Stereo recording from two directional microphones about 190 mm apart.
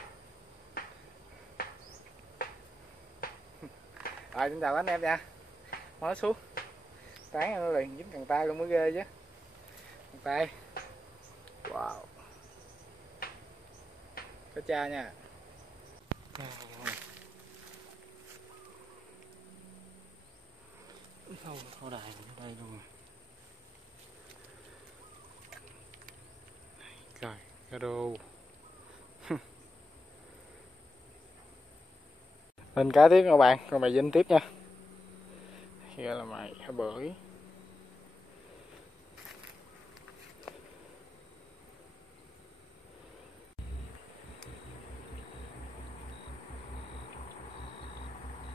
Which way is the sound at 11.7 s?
5° left (ahead or behind).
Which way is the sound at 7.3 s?
5° left (ahead or behind).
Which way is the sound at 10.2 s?
Centre (ahead or behind).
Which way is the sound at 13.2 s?
50° left (ahead or behind).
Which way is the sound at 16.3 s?
20° right (ahead or behind).